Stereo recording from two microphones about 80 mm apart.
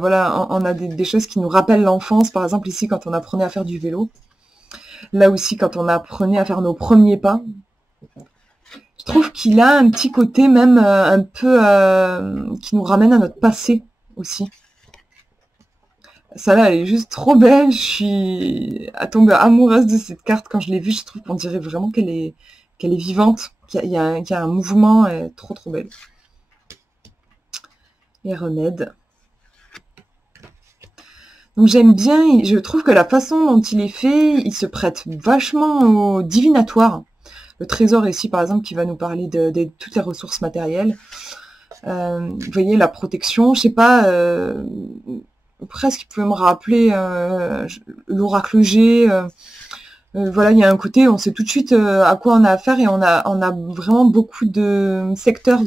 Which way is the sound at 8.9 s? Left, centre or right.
Centre.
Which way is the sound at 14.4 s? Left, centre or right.
Centre.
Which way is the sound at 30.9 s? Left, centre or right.
Centre.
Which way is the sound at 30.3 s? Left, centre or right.
Right.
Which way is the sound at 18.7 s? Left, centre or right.
Centre.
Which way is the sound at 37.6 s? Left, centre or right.
Centre.